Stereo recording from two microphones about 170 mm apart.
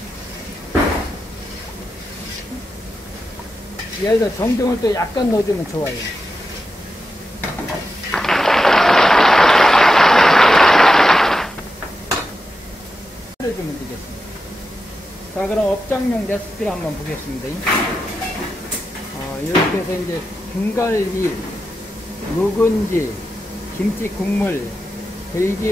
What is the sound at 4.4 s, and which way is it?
Speech, 20° left (ahead or behind).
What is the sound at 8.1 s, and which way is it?
Applause, centre (ahead or behind).